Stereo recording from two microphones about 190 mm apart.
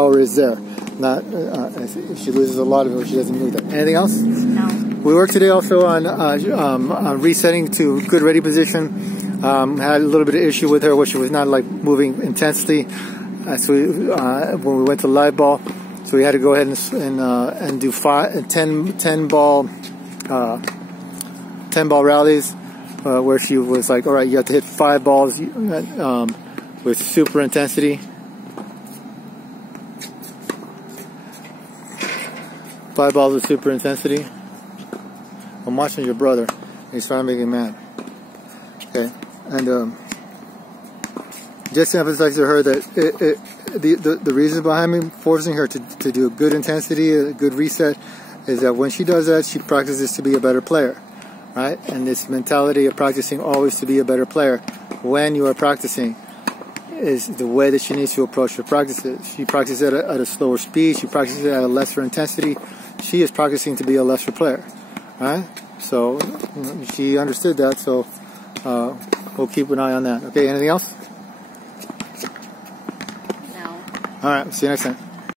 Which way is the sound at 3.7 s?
15° left (ahead or behind).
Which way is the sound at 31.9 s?
65° left (ahead or behind).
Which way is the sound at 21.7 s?
20° left (ahead or behind).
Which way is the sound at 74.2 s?
5° left (ahead or behind).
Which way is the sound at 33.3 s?
5° right (ahead or behind).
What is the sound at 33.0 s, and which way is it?
Speech, 20° left (ahead or behind).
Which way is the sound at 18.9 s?
20° left (ahead or behind).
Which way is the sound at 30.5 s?
65° right (ahead or behind).